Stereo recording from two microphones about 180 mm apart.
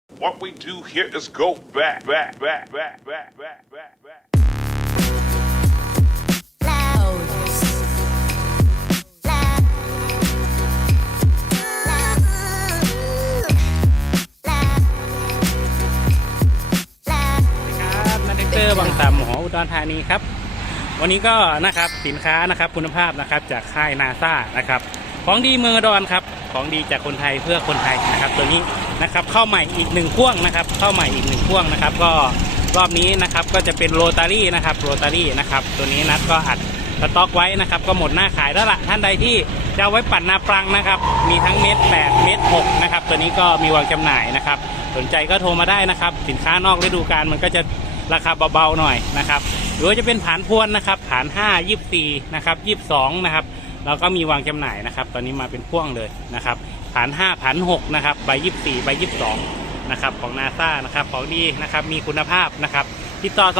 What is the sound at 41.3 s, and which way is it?
Speech, 90° left.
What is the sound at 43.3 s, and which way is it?
Speech, 30° left (ahead or behind).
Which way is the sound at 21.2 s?
20° left (ahead or behind).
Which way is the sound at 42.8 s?
20° left (ahead or behind).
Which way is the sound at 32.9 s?
60° left (ahead or behind).